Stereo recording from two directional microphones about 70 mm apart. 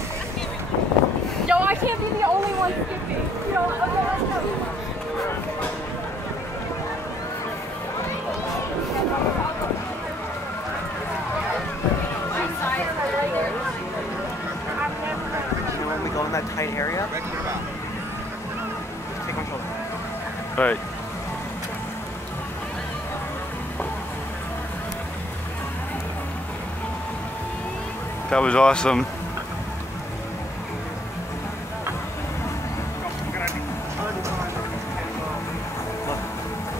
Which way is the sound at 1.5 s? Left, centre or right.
Right.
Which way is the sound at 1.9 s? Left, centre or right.
Right.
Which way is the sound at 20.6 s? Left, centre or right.
Left.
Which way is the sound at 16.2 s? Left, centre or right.
Left.